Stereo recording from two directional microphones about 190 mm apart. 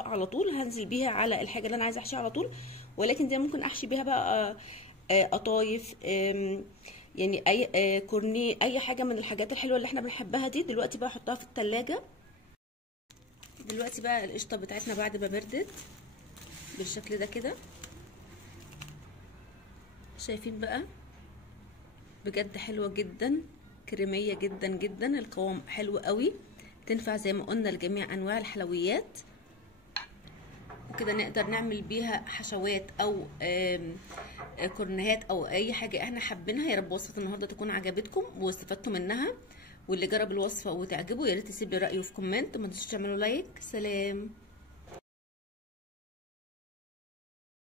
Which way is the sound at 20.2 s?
60° left (ahead or behind).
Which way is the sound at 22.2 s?
60° left (ahead or behind).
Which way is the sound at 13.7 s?
50° left (ahead or behind).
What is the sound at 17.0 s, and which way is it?
Speech, 55° left (ahead or behind).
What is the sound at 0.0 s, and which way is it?
Speech, 35° left (ahead or behind).